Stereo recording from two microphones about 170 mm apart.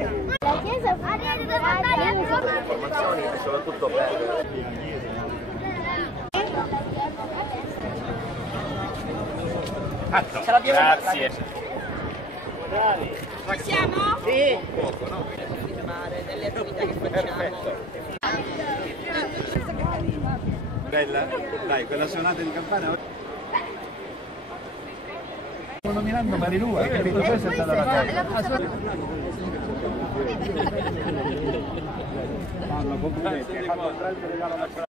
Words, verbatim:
La chiesa fu informazioni e soprattutto per ce l'abbiamo. Grazie. Ci siamo? Sì. Poco, no? Filmare delle attività che facciamo. Perfetto. Bella, dai, quella suonata di campana. Sto nominando Marilu, hai capito? Questa è stata la cosa. Parla, complimenti, hai fatto un grande regalo.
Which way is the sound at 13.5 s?
Centre (ahead or behind).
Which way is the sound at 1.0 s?
15° right (ahead or behind).